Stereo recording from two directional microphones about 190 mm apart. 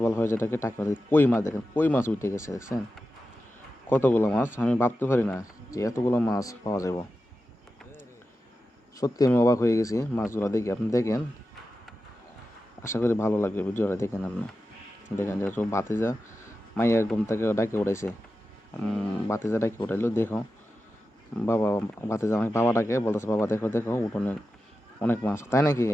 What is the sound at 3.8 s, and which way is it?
Speech, 10° left (ahead or behind).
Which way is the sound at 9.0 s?
20° left (ahead or behind).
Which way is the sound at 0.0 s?
15° left (ahead or behind).